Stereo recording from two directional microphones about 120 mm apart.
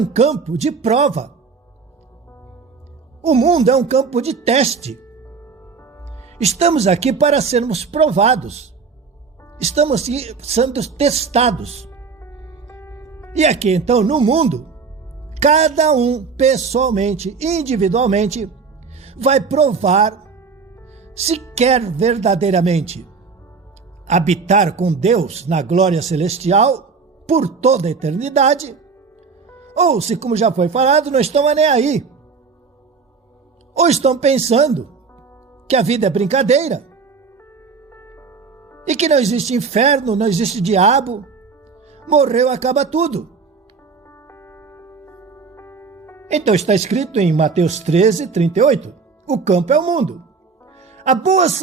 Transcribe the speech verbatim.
um campo de prova. O mundo é um campo de teste. Estamos aqui para sermos provados. Estamos sendo testados. E aqui, então, no mundo, cada um, pessoalmente, individualmente, vai provar se quer verdadeiramente habitar com Deus na glória celestial por toda a eternidade, ou se, como já foi falado, não estão nem aí. Ou estão pensando que a vida é brincadeira e que não existe inferno, não existe diabo, morreu, acaba tudo. Então está escrito em Mateus treze, trinta e oito, o campo é o mundo. A boa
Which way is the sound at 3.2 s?
60° right (ahead or behind).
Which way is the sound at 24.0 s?
70° right (ahead or behind).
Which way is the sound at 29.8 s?
60° right (ahead or behind).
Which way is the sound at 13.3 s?
65° right (ahead or behind).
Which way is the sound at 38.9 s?
65° right (ahead or behind).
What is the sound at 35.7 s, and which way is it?
Speech, 60° right (ahead or behind).